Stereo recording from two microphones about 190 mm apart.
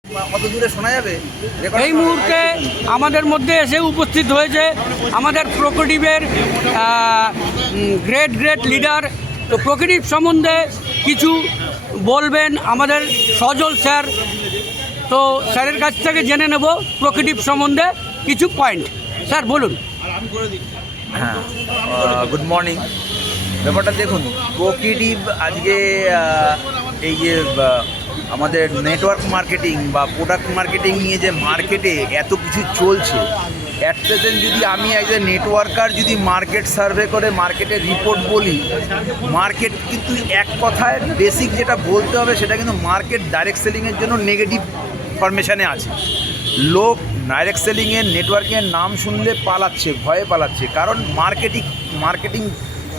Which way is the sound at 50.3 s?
10° right (ahead or behind).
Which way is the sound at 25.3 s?
10° right (ahead or behind).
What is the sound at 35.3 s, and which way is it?
Speech, 5° right (ahead or behind).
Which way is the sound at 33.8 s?
15° right (ahead or behind).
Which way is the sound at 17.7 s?
Centre (ahead or behind).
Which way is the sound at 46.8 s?
5° right (ahead or behind).